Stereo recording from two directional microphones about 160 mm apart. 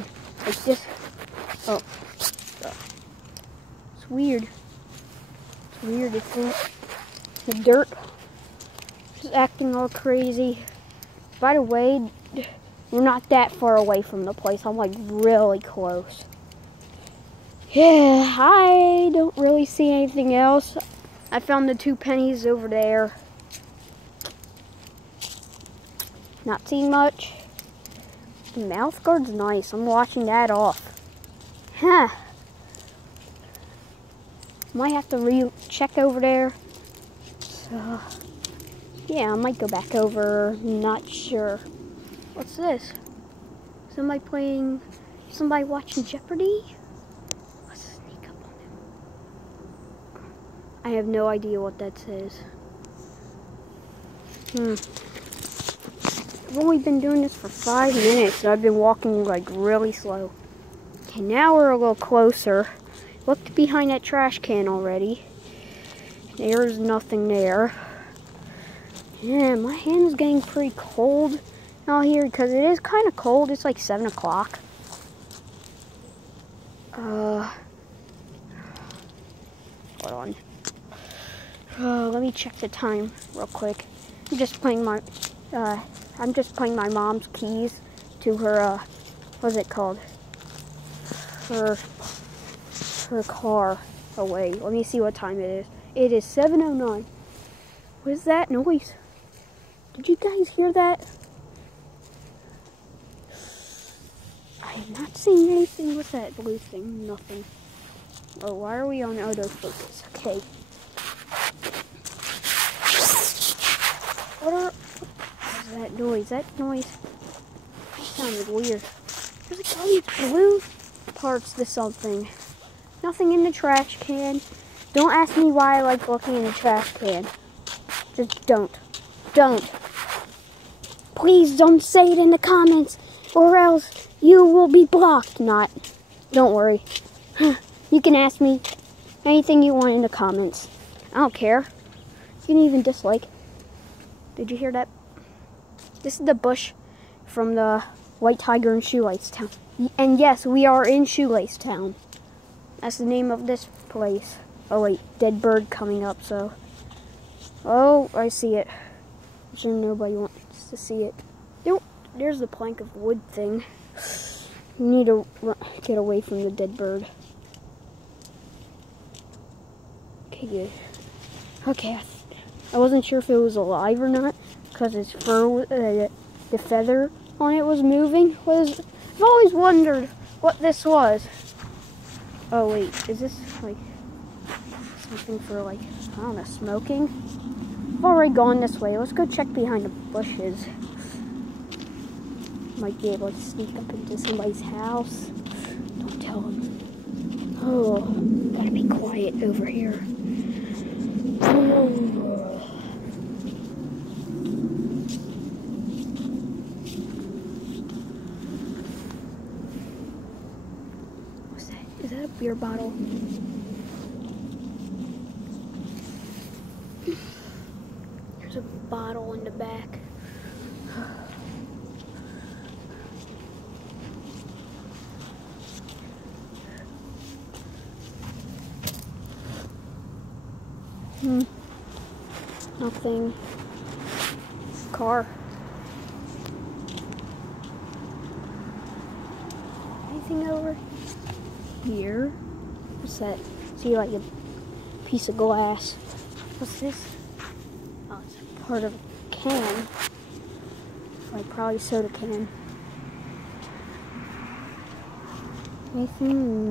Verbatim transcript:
It's just, oh, it's weird. It's weird. It's in the dirt. Just acting all crazy. By the way, we're not that far away from the place. I'm like really close. Yeah, I don't really see anything else. I found the two pennies over there. Not seeing much. The mouth guard's nice. I'm washing that off. Huh. Might have to re-check over there. So, yeah, I might go back over. Not sure. What's this? Somebody playing... Somebody watching Jeopardy? Let's sneak up on him. I have no idea what that says. Hmm. I've only been doing this for five minutes, so I've been walking like really slow. Okay, now we're a little closer. Looked behind that trash can already. There's nothing there. Yeah, my hand's getting pretty cold out here because it is kind of cold. It's like seven o'clock. Uh, hold on. Uh, let me check the time real quick. I'm just playing my... Uh, I'm just playing my mom's keys to her, uh, what's it called? Her, her car away. Let me see what time it is. It is seven oh nine. What is that noise? Did you guys hear that? I am not seeing anything. What's that blue thing? Nothing. Oh, why are we on autofocus? Okay. What are... That noise, that noise, that sounded weird. There's like all these blue parts to something. Nothing in the trash can. Don't ask me why I like looking in the trash can. Just don't. Don't. Please don't say it in the comments or else you will be blocked. Not. Don't worry. You can ask me anything you want in the comments. I don't care. You can even dislike. Did you hear that? This is the bush from the White Tiger in Shoelace Town. And yes, we are in Shoelace Town. That's the name of this place. Oh wait, dead bird coming up, so. Oh, I see it. I'm sure nobody wants to see it. Nope, there's the plank of wood thing. We need to get away from the dead bird. Okay, good. Okay, I, I wasn't sure if it was alive or not. Because its fur, uh, the feather on it was moving. Was I've always wondered what this was. Oh wait, is this like something for like, I don't know, smoking? I've already gone this way. Let's go check behind the bushes. Might be able to sneak up into somebody's house. Don't tell them. Oh, gotta be quiet over here. Oh. Beer bottle. There's a bottle in the back. Hmm. Nothing. Car. Anything over here? What's that? See, like a piece of glass. What's this? Oh, it's part of a can. Like probably soda can. Anything?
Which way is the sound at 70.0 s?
30° left (ahead or behind).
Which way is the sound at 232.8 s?
30° left (ahead or behind).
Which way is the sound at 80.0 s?
5° right (ahead or behind).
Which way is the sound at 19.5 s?
45° left (ahead or behind).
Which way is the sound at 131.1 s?
30° left (ahead or behind).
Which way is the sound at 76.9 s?
10° left (ahead or behind).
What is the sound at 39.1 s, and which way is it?
Speech, 30° left (ahead or behind).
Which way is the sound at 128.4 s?
15° left (ahead or behind).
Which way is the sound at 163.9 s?
20° left (ahead or behind).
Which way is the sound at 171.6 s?
30° left (ahead or behind).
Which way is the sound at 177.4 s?
30° left (ahead or behind).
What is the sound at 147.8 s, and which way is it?
Speech, 25° left (ahead or behind).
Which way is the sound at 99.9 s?
25° left (ahead or behind).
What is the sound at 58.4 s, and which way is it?
Speech, 20° left (ahead or behind).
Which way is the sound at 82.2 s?
10° right (ahead or behind).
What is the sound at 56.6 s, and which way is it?
Speech, 20° left (ahead or behind).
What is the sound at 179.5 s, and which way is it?
Speech, 5° left (ahead or behind).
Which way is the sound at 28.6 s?
10° left (ahead or behind).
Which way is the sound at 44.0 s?
5° right (ahead or behind).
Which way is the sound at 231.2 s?
55° right (ahead or behind).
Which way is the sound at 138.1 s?
30° left (ahead or behind).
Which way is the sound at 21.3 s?
5° right (ahead or behind).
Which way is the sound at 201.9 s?
50° left (ahead or behind).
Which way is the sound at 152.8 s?
Centre (ahead or behind).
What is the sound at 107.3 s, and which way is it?
Speech, 55° right (ahead or behind).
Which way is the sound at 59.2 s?
Centre (ahead or behind).